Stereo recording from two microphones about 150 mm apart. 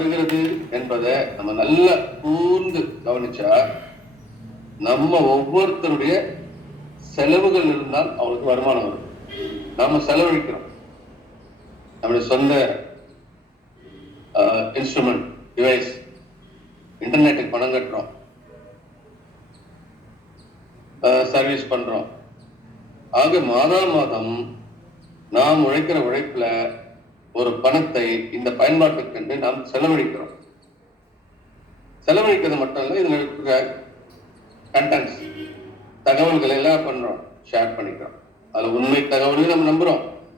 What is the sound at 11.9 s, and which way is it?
A man's voice, 35° right (ahead or behind).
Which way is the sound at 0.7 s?
35° right (ahead or behind).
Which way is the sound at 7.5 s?
35° right (ahead or behind).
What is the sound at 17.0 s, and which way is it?
Speech, 35° right (ahead or behind).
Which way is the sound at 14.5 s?
35° right (ahead or behind).